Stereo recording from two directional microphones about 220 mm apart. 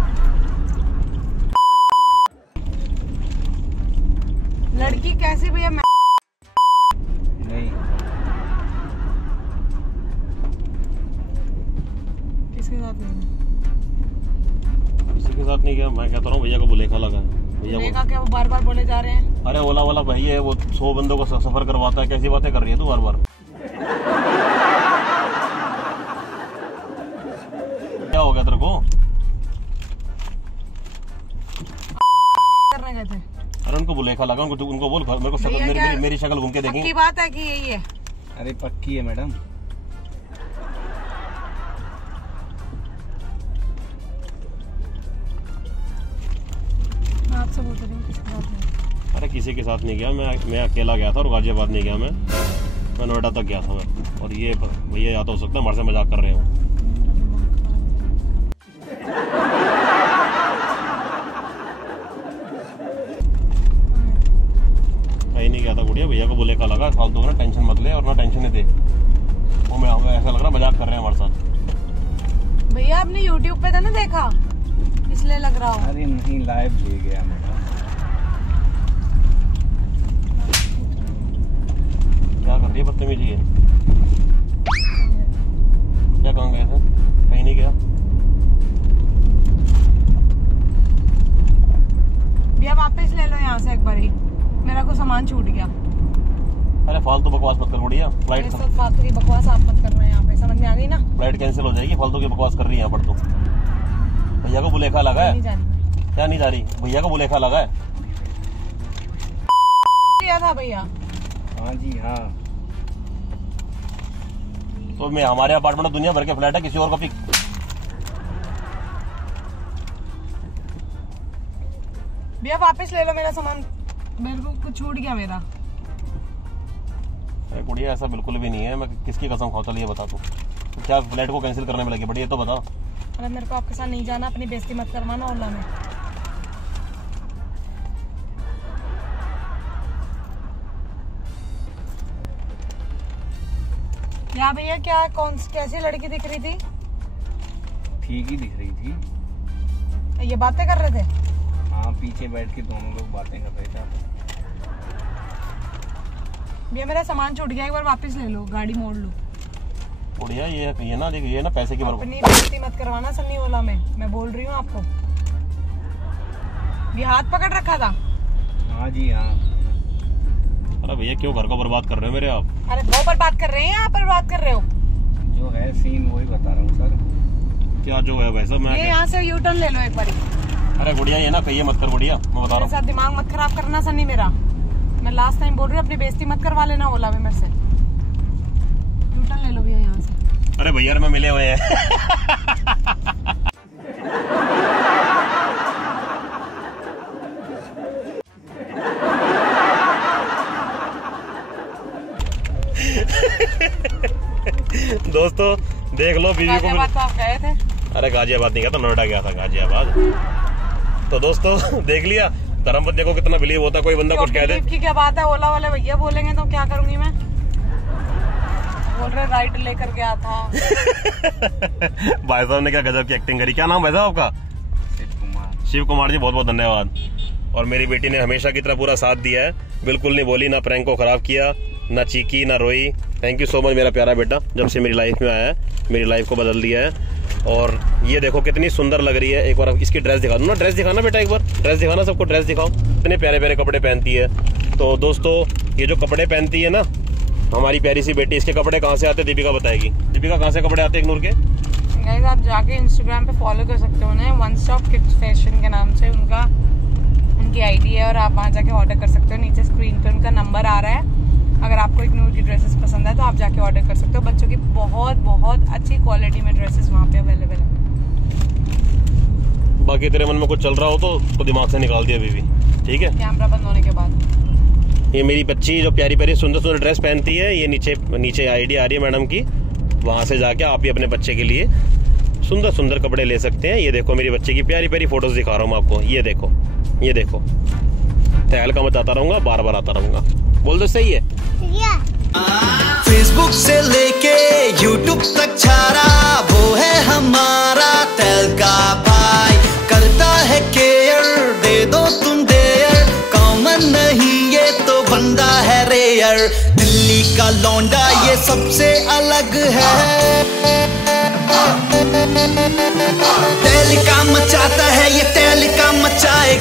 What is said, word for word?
लड़की कैसी भैया? नहीं किसके साथ नहीं? किसी के साथ नहीं गया। मैं कहता हूँ भैया को बुलेखा लगा। भैया को क्या वो बार बार बोले जा रहे हैं? अरे ओला वाला भैया है वो, सौ बंदों को सफर करवाता है। कैसी बातें कर रही है तू बार बार? क्या हो गया तेरे को? करने गए थे? अरे उनको बुलेखा लगा। उनको उनको बोल मेरे को शक्ल, मेरी, मेरी, मेरी शक्ल घूम के देखेंगे। पक्की बात है कि यही है? अरे पक्की है मैडम। आपसे बोल रही हूँ किसके साथ नहीं? अरे किसी के साथ नहीं गया मैं। मैं अकेला गया था और गाजियाबाद नहीं गया। मैं मैं नोएडा तक गया था मैं। और ये भैया या तो हो सकता है हमारे से मजाक कर रहे हो। कहीं नहीं गया था गुड़िया। भैया को बुलेखा लगा। फालतू ना टेंशन मत ले और ना टेंशन नहीं दे। वो मैं हमें ऐसा लग रहा मजाक कर रहे हैं हमारे साथ। भैया आपने यूट्यूब पे था ना देखा इसलिए लग रहा हो। अरे नहीं लाइव ले गया मैं। क्या कर रही है बदतमीजी है? क्या कहाँ गए थे? कहीं नहीं गया भैया। वापस ले लो यहाँ से एक बारी। मेरा को सामान छूट गया। अरे फालतू बकवास मत कर बढ़िया। फ्लाइट फालतू की बकवास आप मत करना यहाँ पे, समझ में आ गई ना? फ्लाइट कैंसिल हो जाएगी। फालतू की बकवास कर रही है यहाँ पर। तो भैया को बुलेखा लगा है। क्या नहीं जा रही? भैया को बुलेखा लगा है। था भैया? हाँ जी हाँ। तो मैं हमारे अपार्टमेंट में दुनिया भर के फ्लैट है। किसी और को पिक भैया वापस ले लो मेरा सामान। मेरे को कुछ छूट गया मेरा। अरे कुड़िया ऐसा बिल्कुल भी नहीं है। मैं किसकी कसम खाऊं? चल ये बता तू तो क्या फ्लाइट को कैंसिल करने में लगी बढ़िया? तो बता। अरे मेरे को आपके साथ नहीं जाना। अपनी बेइज्जती मत करवाना ओला में। क्या भैया क्या कौन कैसी लड़की दिख रही थी? ठीक ही दिख रही थी। ये बातें कर रहे थे? हाँ पीछे बैठ के दोनों लोग बातें कर रहे थे। भैया मेरा सामान छूट गया। एक बार वापस ले लो। गाड़ी मोड़ लो। बढ़िया। ये ये ना देखिए, ये ना पैसे की बर्बादी। अपनी बेइज्जती मत करवाना सन्नी ओला में, मैं बोल रही हूँ आपको। ये हाथ पकड़ रखा था। हाँ जी हाँ। अरे भैया क्यों घर को बर्बाद कर रहे हो मेरे आप? अरे वो बर्बाद कर रहे हैं, आप बर्बाद कर रहे हो। जो है सीन वही बता रहा हूँ सर। क्या जो है वैसा? मैं यहाँ से यू टर्न ले लो एक बार। अरे गुड़िया ये ना कहिए मत कर गुड़िया, मैं बता रहा हूँ। दिमाग मत खराब करना सन्नी मेरा, मैं लास्ट टाइम बोल रही हूँ, अपनी बेइज्जती मत करवा लेना ओला में मेरे से। यू टर्न ले लो भैया यहाँ से। अरे भैया में मिले हुए हैं। दोस्तों देख लो बीवी को। आप गए थे? अरे गाजियाबाद नहीं गया था, नोएडा गया था, गाजियाबाद। तो दोस्तों देख लिया, धर्म बंदे को कितना बिलीव होता है। कोई बंदा कुछ कह दे की क्या बात है, ओला वाले भैया बोलेंगे तो क्या करूंगी मैं। बोल रहे राइट लेकर गया था। भाई साहब ने क्या गजब की एक्टिंग करी। क्या नाम भाई साहब आपका? शिव कुमार। शिव कुमार जी बहुत बहुत धन्यवाद। और मेरी बेटी ने हमेशा की तरह पूरा साथ दिया है, बिल्कुल नहीं बोली, ना प्रैंक को खराब किया, ना चीखी, ना रोई। थैंक यू सो मच मेरा प्यारा बेटा, जब से मेरी लाइफ में आया है, मेरी लाइफ को बदल दिया है। और ये देखो कितनी सुंदर लग रही है। एक बार इसकी ड्रेस दिखा दो ना, ड्रेस दिखाना बेटा, एक बार ड्रेस दिखाना, सबको ड्रेस दिखाओ। इतने प्यारे प्यारे कपड़े पहनती है। तो दोस्तों ये जो कपड़े पहनती है ना हमारी प्यारी सी बेटी, इसके कपड़े कहाँ से आते हैं दीपिका बताएगी। दीपिका कहाँ से कपड़े आते हैं एक नूर के? गाइस आप जाके इंस्टाग्राम पे फॉलो कर सकते हो उन्हें, वन स्टॉप किड्स फैशन के नाम से उनका उनकी आईडी है, और आप वहाँ जाके ऑर्डर कर सकते हो। नीचे स्क्रीन पे उनका नंबर आ रहा है। अगर आपको एक नूर की ड्रेसेस पसंद है तो आप जाके ऑर्डर कर सकते हो। बच्चों की बहुत बहुत अच्छी क्वालिटी में ड्रेसेस वहाँ पे अवेलेबल है। बाकी तेरे मन में कुछ चल रहा हो तो, तो दिमाग से निकाल दिया बीवी, ठीक है? कैमरा बंद होने के बाद। ये मेरी बच्ची जो प्यारी प्यारी सुंदर सुंदर ड्रेस पहनती है, ये नीचे नीचे आईडी आ रही है मैडम की, वहाँ से जाके आप भी अपने बच्चे के लिए सुंदर सुंदर कपड़े ले सकते हैं। ये देखो मेरी बच्चे की प्यारी प्यारी फोटोज दिखा रहा हूँ मैं आपको। ये देखो ये देखो, तहलका मचाता रहूंगा, बार बार आता रहूंगा। बोल दो सही है। फेसबुक से लेके यूट्यूब तक छारा वो है हमारा तहलका भाई, करता है केयर, दे दो तुम देयर, कॉमन नहीं ये तो बंदा है रेयर। दिल्ली का लौंडा ये सबसे अलग है, तहलका मचाता है ये, तहलका मचाए।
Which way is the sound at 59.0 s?
Centre (ahead or behind).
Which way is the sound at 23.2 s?
Centre (ahead or behind).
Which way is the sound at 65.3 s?
40° right (ahead or behind).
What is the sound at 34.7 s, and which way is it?
Speech, 40° right (ahead or behind).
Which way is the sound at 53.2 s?
40° right (ahead or behind).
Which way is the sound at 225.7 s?
20° right (ahead or behind).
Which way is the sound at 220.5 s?
45° right (ahead or behind).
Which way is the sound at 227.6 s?
50° right (ahead or behind).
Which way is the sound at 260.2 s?
5° left (ahead or behind).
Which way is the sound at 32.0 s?
Centre (ahead or behind).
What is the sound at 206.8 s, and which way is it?
Speech, 5° right (ahead or behind).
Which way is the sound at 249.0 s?
45° right (ahead or behind).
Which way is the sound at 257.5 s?
5° left (ahead or behind).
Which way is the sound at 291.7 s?
5° left (ahead or behind).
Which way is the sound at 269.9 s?
40° right (ahead or behind).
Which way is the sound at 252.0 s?
5° left (ahead or behind).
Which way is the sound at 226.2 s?
15° right (ahead or behind).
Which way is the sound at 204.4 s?
45° right (ahead or behind).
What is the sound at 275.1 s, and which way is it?
Speech, 40° right (ahead or behind).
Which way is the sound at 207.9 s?
50° right (ahead or behind).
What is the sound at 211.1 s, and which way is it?
Speech, 50° right (ahead or behind).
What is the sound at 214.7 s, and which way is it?
Speech, centre (ahead or behind).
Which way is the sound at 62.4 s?
Centre (ahead or behind).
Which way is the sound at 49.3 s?
35° right (ahead or behind).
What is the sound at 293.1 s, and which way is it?
Music, centre (ahead or behind).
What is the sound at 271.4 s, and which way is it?
Speech, 35° right (ahead or behind).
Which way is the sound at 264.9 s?
Centre (ahead or behind).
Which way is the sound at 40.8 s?
Centre (ahead or behind).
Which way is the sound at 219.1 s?
10° left (ahead or behind).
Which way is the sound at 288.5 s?
45° right (ahead or behind).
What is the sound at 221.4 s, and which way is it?
Speech, 20° right (ahead or behind).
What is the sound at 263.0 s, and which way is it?
Speech, centre (ahead or behind).